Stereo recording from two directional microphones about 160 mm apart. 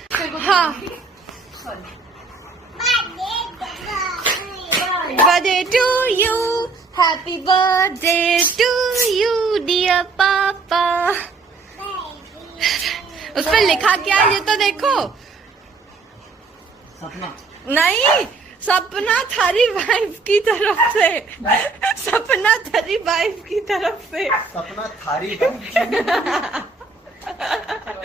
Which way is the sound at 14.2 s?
Centre (ahead or behind).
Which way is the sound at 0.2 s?
5° right (ahead or behind).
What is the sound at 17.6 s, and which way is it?
A woman's voice, 15° left (ahead or behind).